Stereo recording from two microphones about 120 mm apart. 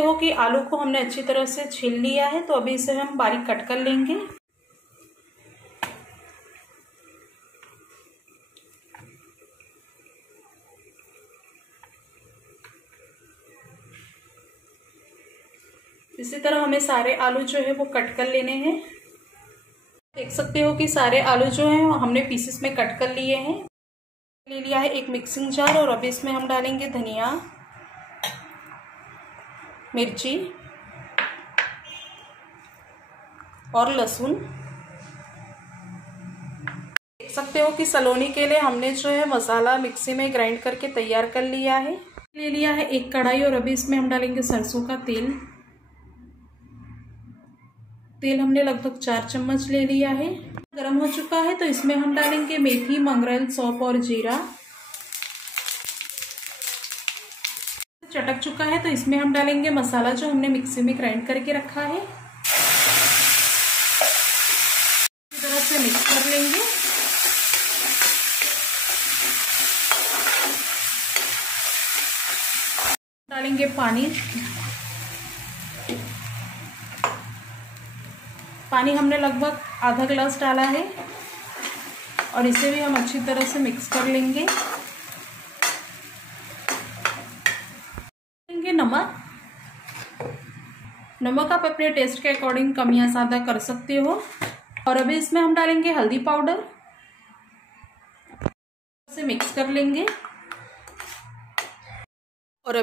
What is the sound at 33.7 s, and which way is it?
Speech, 5° left (ahead or behind).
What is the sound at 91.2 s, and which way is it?
A woman's voice, centre (ahead or behind).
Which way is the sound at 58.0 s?
5° left (ahead or behind).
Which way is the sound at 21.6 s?
Centre (ahead or behind).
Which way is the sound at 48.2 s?
Centre (ahead or behind).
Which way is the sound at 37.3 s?
10° left (ahead or behind).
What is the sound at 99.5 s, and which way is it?
A woman's voice, centre (ahead or behind).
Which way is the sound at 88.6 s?
Centre (ahead or behind).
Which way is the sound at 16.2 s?
5° right (ahead or behind).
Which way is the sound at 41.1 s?
10° left (ahead or behind).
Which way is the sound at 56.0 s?
35° left (ahead or behind).